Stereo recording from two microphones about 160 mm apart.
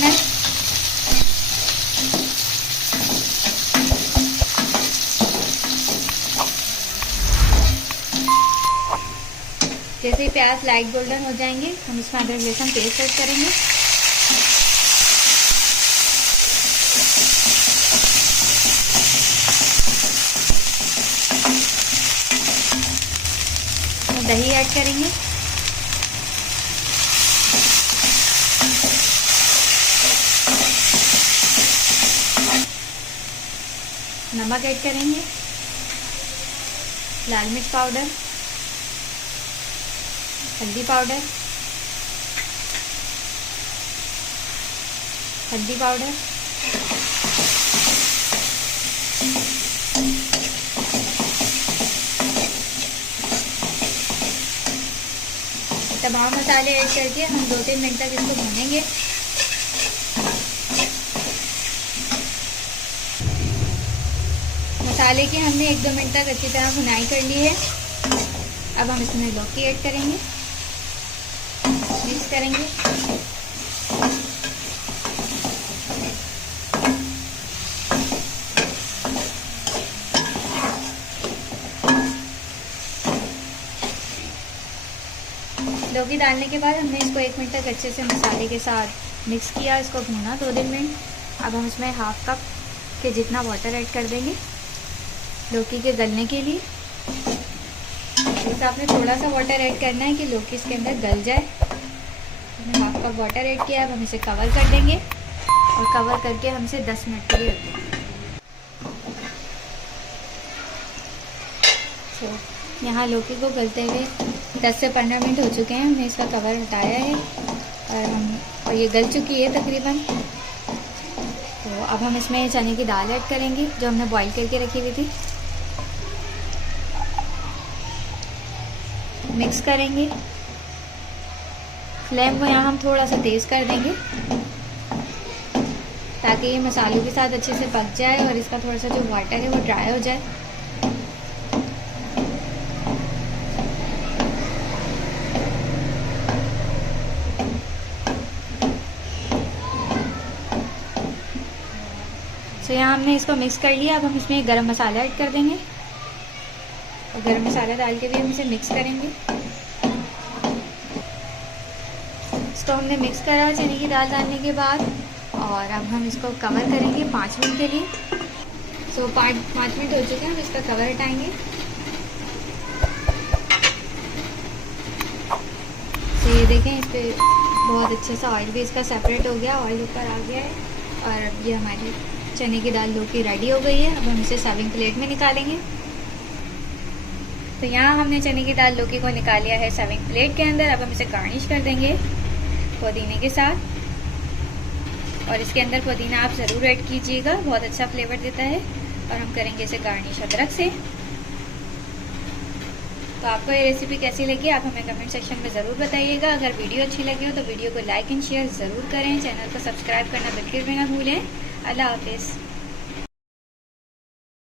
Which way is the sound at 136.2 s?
60° right (ahead or behind).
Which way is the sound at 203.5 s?
70° right (ahead or behind).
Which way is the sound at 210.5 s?
65° right (ahead or behind).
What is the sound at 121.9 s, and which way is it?
A woman's voice, 35° right (ahead or behind).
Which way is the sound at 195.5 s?
75° right (ahead or behind).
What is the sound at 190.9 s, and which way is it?
A woman's voice, 85° right.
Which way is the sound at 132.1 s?
25° right (ahead or behind).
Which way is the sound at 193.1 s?
75° right (ahead or behind).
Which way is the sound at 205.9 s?
65° right (ahead or behind).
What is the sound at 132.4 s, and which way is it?
A woman's voice, 40° right (ahead or behind).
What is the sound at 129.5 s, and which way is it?
A woman's voice, 45° right (ahead or behind).